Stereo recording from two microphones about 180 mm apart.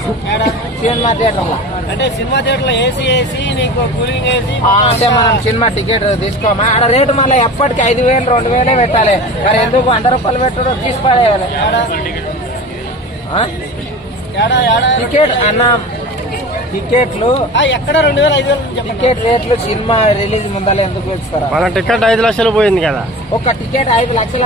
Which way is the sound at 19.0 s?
35° left (ahead or behind).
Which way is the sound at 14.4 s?
90° left.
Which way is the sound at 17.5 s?
90° left.